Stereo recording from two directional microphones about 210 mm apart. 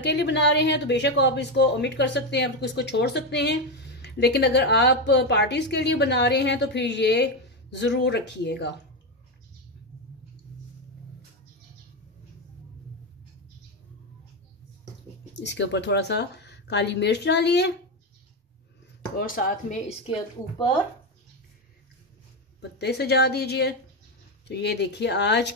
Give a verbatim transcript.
अकेले बना रहे हैं तो बेशक आप इसको ओमिट कर सकते हैं, आप इसको छोड़ सकते हैं, लेकिन अगर आप पार्टीज के लिए बना रहे हैं तो फिर ये जरूर रखिएगा। इसके ऊपर थोड़ा सा काली मिर्च डालिए और साथ में इसके ऊपर पत्ते सजा दीजिए। तो ये देखिए आज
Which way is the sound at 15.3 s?
55° left (ahead or behind).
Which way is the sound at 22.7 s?
50° left (ahead or behind).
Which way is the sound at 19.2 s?
40° left (ahead or behind).